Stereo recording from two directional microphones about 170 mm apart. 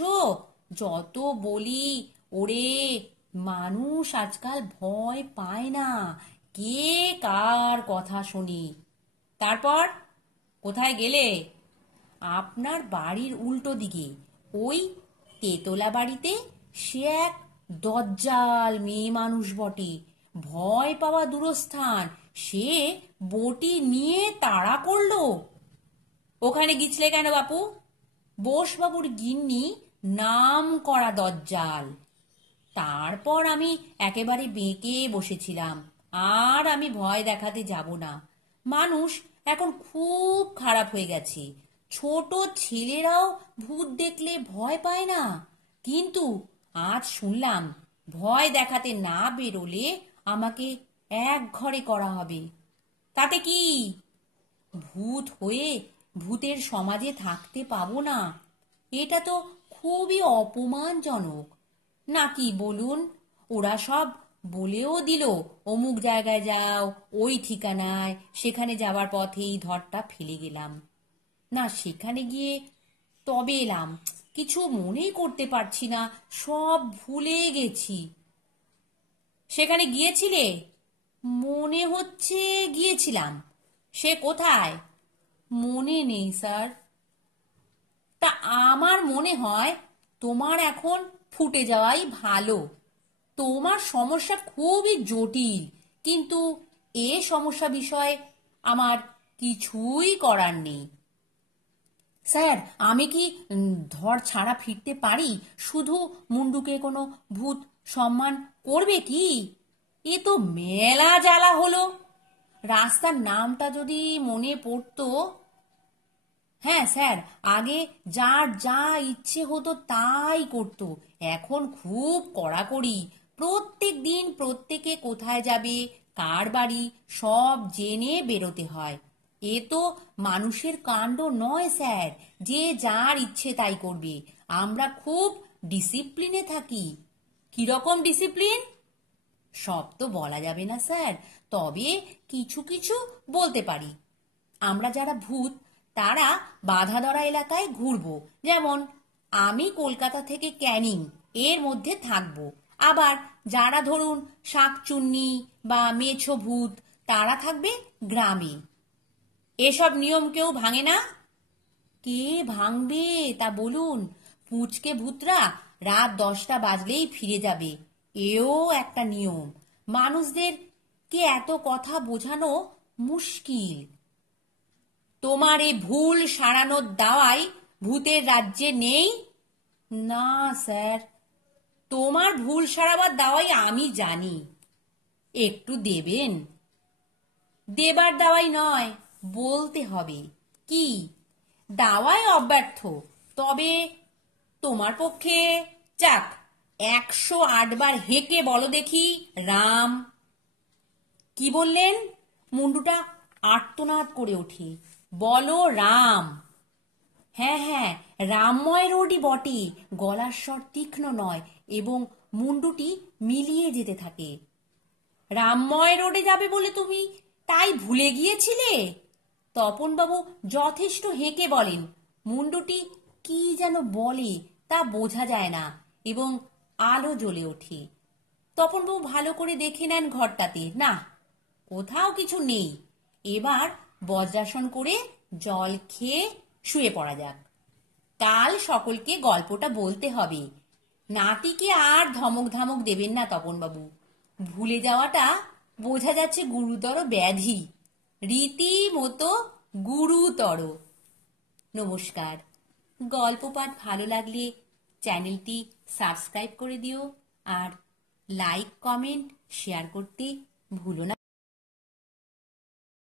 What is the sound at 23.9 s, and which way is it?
Speech, 35° left (ahead or behind).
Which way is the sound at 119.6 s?
35° left (ahead or behind).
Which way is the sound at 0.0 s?
35° left (ahead or behind).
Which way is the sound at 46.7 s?
35° left (ahead or behind).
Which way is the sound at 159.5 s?
35° left (ahead or behind).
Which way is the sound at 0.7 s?
35° left (ahead or behind).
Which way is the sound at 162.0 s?
35° left (ahead or behind).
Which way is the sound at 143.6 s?
35° left (ahead or behind).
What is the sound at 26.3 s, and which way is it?
A woman's voice, 35° left (ahead or behind).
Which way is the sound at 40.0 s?
35° left (ahead or behind).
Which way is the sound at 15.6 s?
35° left (ahead or behind).